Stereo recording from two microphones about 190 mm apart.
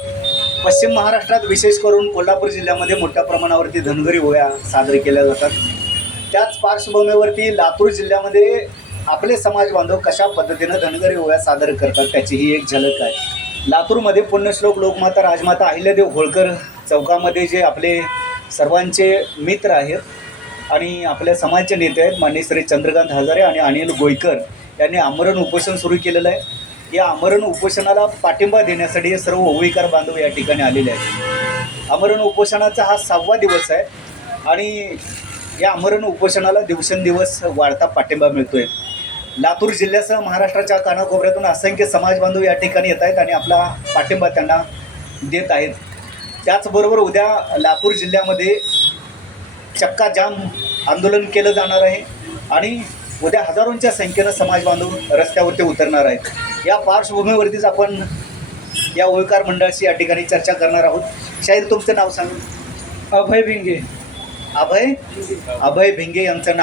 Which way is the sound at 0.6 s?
40° left (ahead or behind).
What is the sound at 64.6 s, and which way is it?
Speech, 40° left (ahead or behind).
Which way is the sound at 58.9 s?
40° left (ahead or behind).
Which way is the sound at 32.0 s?
40° left (ahead or behind).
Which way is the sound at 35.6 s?
40° left (ahead or behind).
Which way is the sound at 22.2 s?
40° left (ahead or behind).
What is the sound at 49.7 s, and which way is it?
Speech, 40° left (ahead or behind).